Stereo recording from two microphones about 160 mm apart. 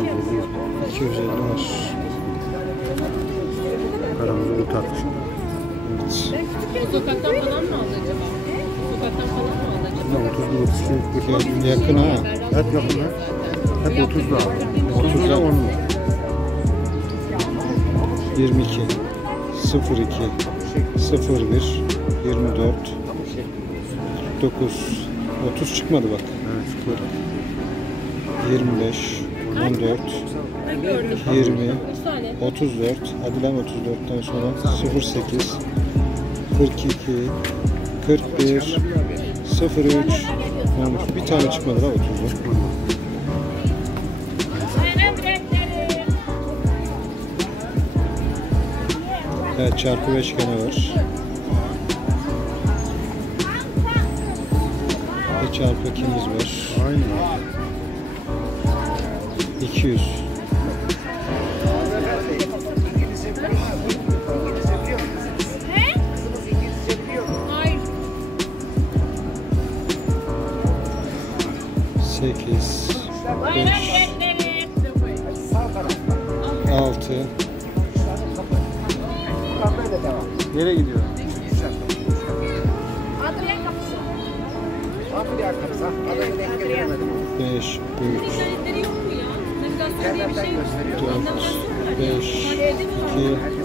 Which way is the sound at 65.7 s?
35° right (ahead or behind).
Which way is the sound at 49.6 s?
45° right (ahead or behind).